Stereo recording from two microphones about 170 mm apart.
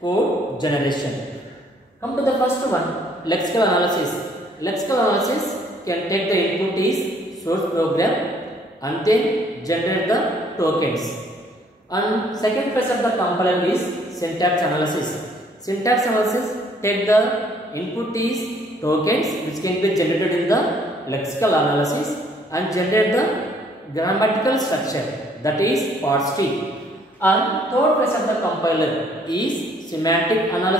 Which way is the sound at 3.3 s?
25° left (ahead or behind).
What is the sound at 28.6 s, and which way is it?
Speech, 20° left (ahead or behind).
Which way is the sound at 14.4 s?
25° left (ahead or behind).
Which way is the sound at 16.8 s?
15° left (ahead or behind).